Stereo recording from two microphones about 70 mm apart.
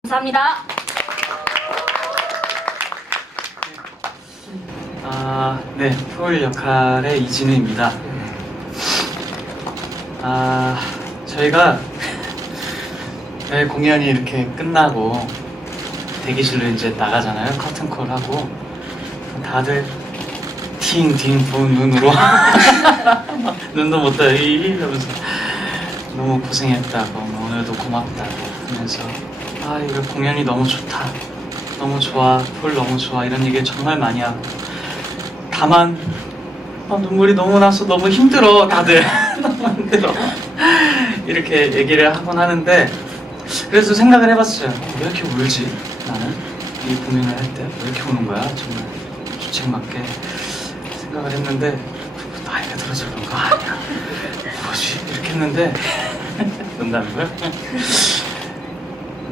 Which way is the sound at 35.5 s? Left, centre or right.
Centre.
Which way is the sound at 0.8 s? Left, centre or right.
Left.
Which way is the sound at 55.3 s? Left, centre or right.
Centre.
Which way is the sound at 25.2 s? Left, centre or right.
Centre.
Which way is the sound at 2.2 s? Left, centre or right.
Right.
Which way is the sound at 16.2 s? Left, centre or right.
Centre.